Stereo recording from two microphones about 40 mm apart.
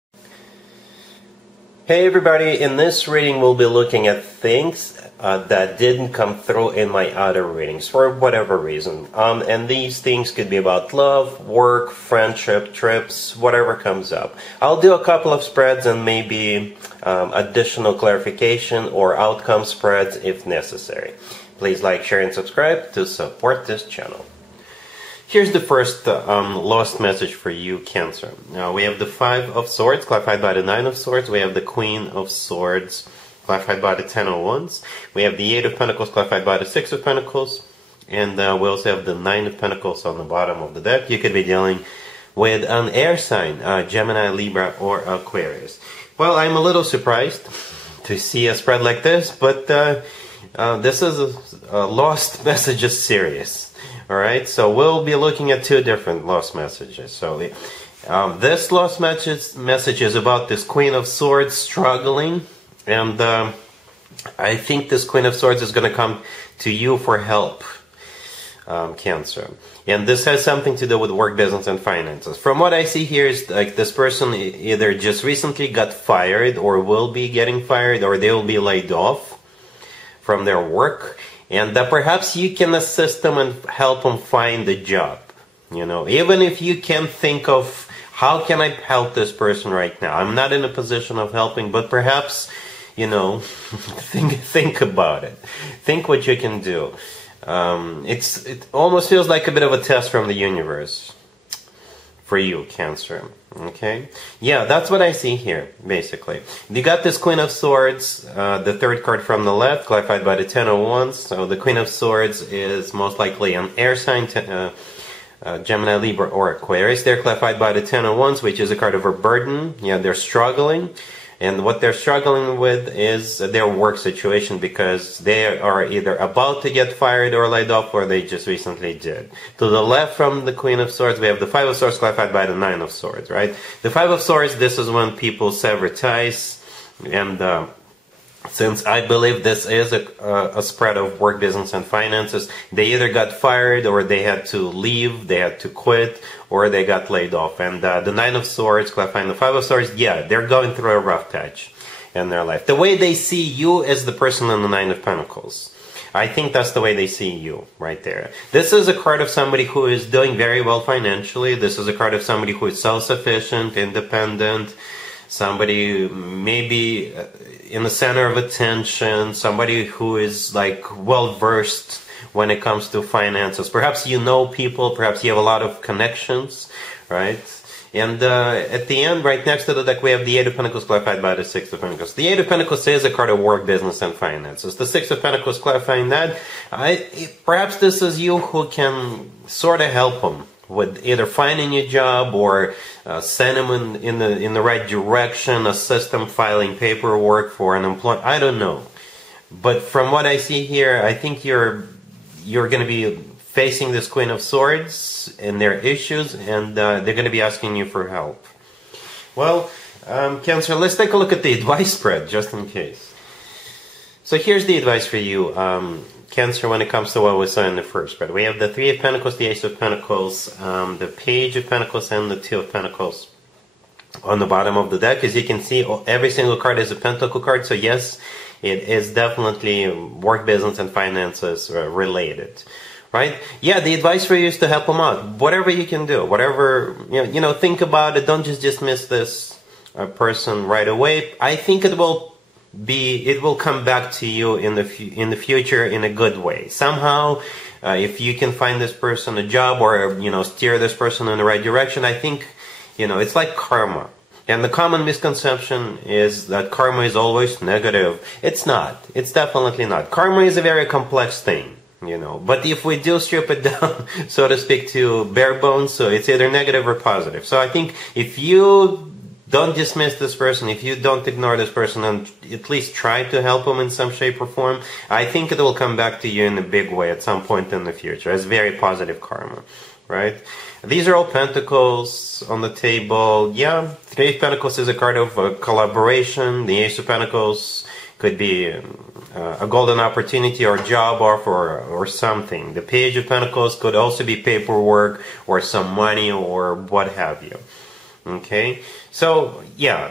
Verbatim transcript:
Hey everybody, in this reading we'll be looking at things uh, that didn't come through in my other readings for whatever reason. Um, and these things could be about love, work, friendship, trips, whatever comes up. I'll do a couple of spreads and maybe um, additional clarification or outcome spreads if necessary. Please like, share, and subscribe to support this channel. Here's the first uh, um, lost message for you, Cancer. Now we have the Five of Swords, clarified by the Nine of Swords. We have the Queen of Swords, clarified by the Ten of Wands. We have the Eight of Pentacles, clarified by the Six of Pentacles. And uh, we also have the Nine of Pentacles on the bottom of the deck. You could be dealing with an air sign, uh, Gemini, Libra, or Aquarius. Well, I'm a little surprised to see a spread like this, but uh, uh, this is a, a lost messages series. Alright, so we'll be looking at two different lost messages. So um, this lost message, message is about this Queen of Swords struggling, and um, I think this Queen of Swords is going to come to you for help, um, Cancer. And this has something to do with work, business, and finances. From what I see here is like this person either just recently got fired or will be getting fired, or they will be laid off from their work. And that perhaps you can assist them and help them find a job. You know, even if you can't think of how can I help this person right now. I'm not in a position of helping, but perhaps, you know, think think about it. Think what you can do. Um, it's it almost feels like a bit of a test from the universe for you, Cancer. Okay, yeah, that's what I see here, basically. You got this Queen of Swords, uh, the third card from the left, clarified by the Ten of Wands. So the Queen of Swords is most likely an air sign, uh, uh, Gemini, Libra, or Aquarius. They're clarified by the Ten of Wands, which is a card of a burden. Yeah, they're struggling. And what they're struggling with is their work situation, because they are either about to get fired or laid off, or they just recently did. To the left from the Queen of Swords, we have the Five of Swords clarified by the Nine of Swords, right? The Five of Swords, this is when people sever ties. And uh, since I believe this is a, uh, a spread of work, business, and finances, they either got fired or they had to leave, they had to quit, or they got laid off. And uh, the Nine of Swords, clarifying the Five of Swords, yeah, they're going through a rough patch. in their life. The way they see you is the person in the Nine of Pentacles. I think that's the way they see you right there. This is a card of somebody who is doing very well financially. This is a card of somebody who is self-sufficient, independent, somebody maybe in the center of attention, somebody who is like well-versed when it comes to finances. Perhaps you know people, perhaps you have a lot of connections, right? And uh, at the end, right next to the deck, we have the Eight of Pentacles clarified by the Six of Pentacles. The Eight of Pentacles is a card of work, business, and finances. The Six of Pentacles clarifying that. I, perhaps this is you who can sort of help them with either finding a job or uh, send them in, in, the, in the right direction, assist them filing paperwork for an employment. I don't know. But from what I see here, I think you're, you're going to be facing this Queen of Swords and their issues, and uh, they're going to be asking you for help. Well, um, Cancer, let's take a look at the advice spread, just in case. So here's the advice for you, um, Cancer, when it comes to what we saw in the first spread. We have the Three of Pentacles, the Ace of Pentacles, um, the Page of Pentacles, and the Two of Pentacles on the bottom of the deck. As you can see, every single card is a Pentacle card, so yes, it is definitely work, business, and finances uh, related. Right? Yeah, the advice for you is to help them out. Whatever you can do, whatever, you know, you know think about it. Don't just dismiss this uh, person right away. I think it will be, it will come back to you in the in the future in a good way. Somehow, uh, if you can find this person a job or, you know, steer this person in the right direction, I think, you know, it's like karma. And the common misconception is that karma is always negative. It's not. It's definitely not. Karma is a very complex thing. You know, but if we do strip it down, so to speak, to bare bones, so it's either negative or positive. So I think if you don't dismiss this person, if you don't ignore this person, and at least try to help them in some shape or form, I think it will come back to you in a big way at some point in the future as very positive karma, right? These are all Pentacles on the table. Yeah, Three of Pentacles is a card of uh, collaboration. The Ace of Pentacles could be uh, a golden opportunity or job offer or, or something. The Page of Pentacles could also be paperwork or some money or what have you. Okay, so yeah,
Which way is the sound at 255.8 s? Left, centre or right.
Centre.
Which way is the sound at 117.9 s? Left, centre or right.
Centre.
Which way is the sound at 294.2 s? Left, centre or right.
Left.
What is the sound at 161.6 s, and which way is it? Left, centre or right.
Speech, left.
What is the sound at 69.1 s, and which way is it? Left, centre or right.
Speech, left.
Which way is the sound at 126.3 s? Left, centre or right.
Left.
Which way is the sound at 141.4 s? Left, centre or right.
Left.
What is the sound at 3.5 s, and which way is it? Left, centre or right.
A man's voice, left.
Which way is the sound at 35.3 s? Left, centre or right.
Left.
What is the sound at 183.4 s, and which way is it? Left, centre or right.
Speech, left.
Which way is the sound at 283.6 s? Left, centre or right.
Centre.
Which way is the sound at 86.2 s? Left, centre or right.
Left.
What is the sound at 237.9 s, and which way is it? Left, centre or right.
A man's voice, left.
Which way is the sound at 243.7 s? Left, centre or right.
Left.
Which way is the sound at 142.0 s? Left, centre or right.
Left.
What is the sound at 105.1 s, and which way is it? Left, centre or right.
Speech, left.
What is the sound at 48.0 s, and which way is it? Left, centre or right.
Speech, left.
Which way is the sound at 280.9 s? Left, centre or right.
Centre.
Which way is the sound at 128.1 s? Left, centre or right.
Left.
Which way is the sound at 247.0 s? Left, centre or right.
Left.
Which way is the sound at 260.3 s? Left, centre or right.
Left.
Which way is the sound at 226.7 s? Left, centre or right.
Left.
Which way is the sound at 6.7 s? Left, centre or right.
Left.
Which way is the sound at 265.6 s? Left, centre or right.
Centre.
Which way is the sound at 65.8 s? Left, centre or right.
Left.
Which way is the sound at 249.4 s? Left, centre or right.
Left.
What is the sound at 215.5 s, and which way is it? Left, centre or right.
Speech, left.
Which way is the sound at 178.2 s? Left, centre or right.
Centre.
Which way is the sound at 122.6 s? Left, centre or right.
Left.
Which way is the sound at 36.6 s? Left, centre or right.
Left.